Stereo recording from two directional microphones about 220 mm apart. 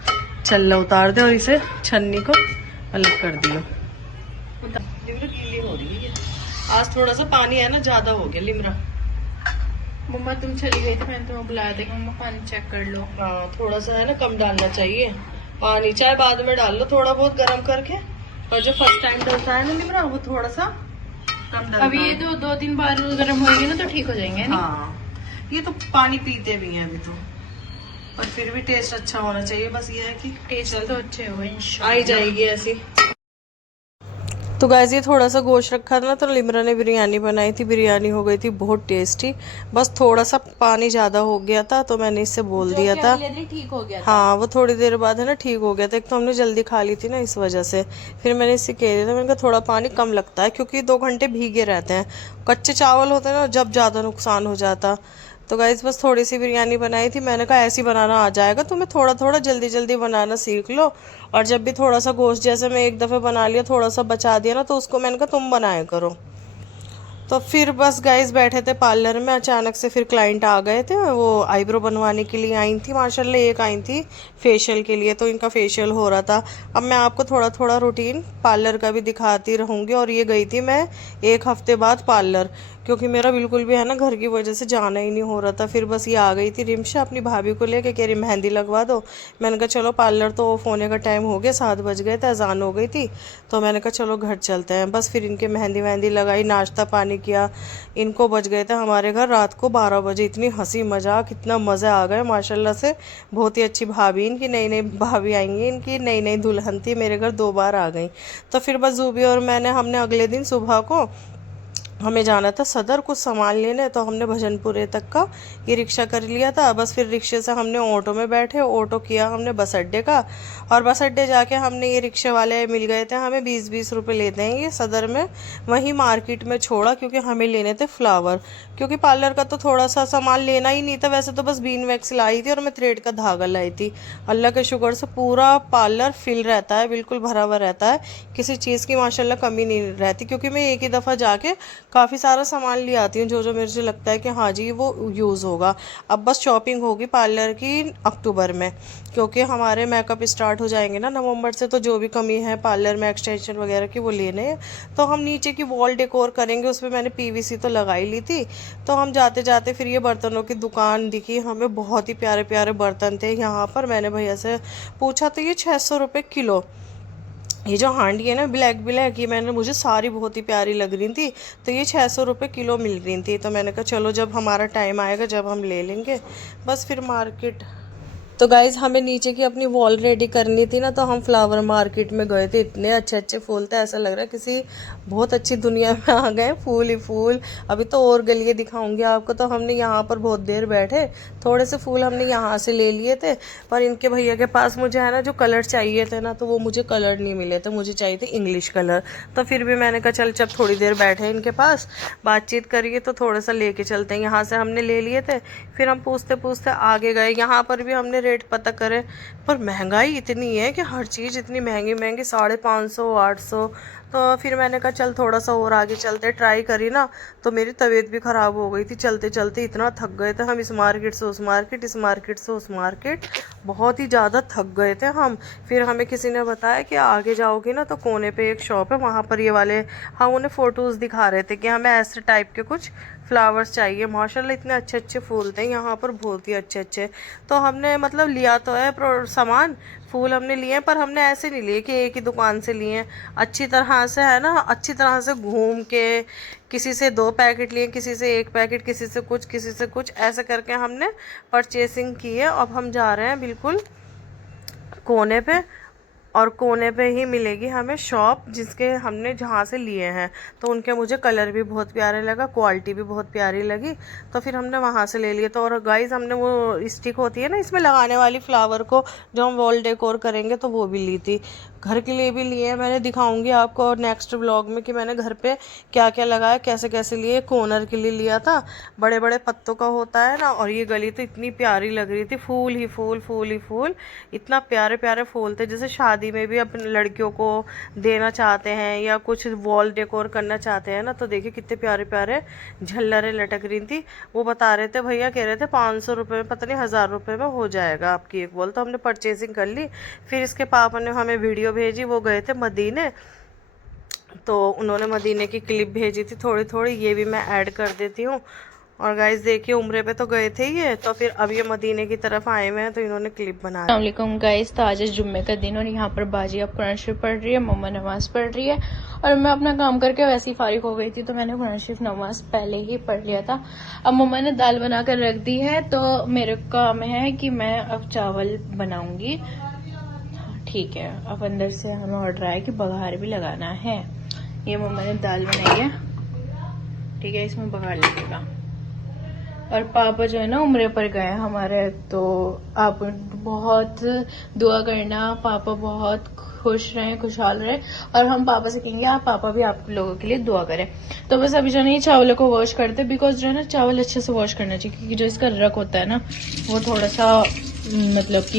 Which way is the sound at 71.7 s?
10° left (ahead or behind).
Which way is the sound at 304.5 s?
10° left (ahead or behind).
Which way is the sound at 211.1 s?
15° left (ahead or behind).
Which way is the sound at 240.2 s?
40° left (ahead or behind).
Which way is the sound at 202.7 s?
5° left (ahead or behind).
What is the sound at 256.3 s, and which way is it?
A woman's voice, 5° left (ahead or behind).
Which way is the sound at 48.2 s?
15° left (ahead or behind).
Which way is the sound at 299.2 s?
15° left (ahead or behind).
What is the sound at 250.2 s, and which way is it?
Speech, 10° left (ahead or behind).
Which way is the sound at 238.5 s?
15° left (ahead or behind).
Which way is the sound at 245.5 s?
30° left (ahead or behind).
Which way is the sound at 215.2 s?
15° left (ahead or behind).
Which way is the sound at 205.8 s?
30° left (ahead or behind).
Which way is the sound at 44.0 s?
15° left (ahead or behind).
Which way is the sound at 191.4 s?
15° left (ahead or behind).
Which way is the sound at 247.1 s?
15° left (ahead or behind).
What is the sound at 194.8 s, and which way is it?
Speech, 15° left (ahead or behind).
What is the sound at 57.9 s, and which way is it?
Speech, 30° left (ahead or behind).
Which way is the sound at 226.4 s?
10° left (ahead or behind).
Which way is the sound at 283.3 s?
25° left (ahead or behind).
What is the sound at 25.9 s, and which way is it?
A woman's voice, 25° right (ahead or behind).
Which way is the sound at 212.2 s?
15° left (ahead or behind).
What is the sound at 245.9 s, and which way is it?
A woman's voice, 5° left (ahead or behind).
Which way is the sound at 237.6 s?
40° left (ahead or behind).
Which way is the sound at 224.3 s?
30° left (ahead or behind).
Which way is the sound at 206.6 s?
10° left (ahead or behind).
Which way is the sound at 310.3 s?
Centre (ahead or behind).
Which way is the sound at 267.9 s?
40° left (ahead or behind).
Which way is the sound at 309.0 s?
10° left (ahead or behind).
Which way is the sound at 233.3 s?
10° left (ahead or behind).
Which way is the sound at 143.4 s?
15° left (ahead or behind).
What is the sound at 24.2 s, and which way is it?
A woman's voice, 5° right (ahead or behind).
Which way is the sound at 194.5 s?
Centre (ahead or behind).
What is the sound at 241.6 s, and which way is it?
A woman's voice, 40° left (ahead or behind).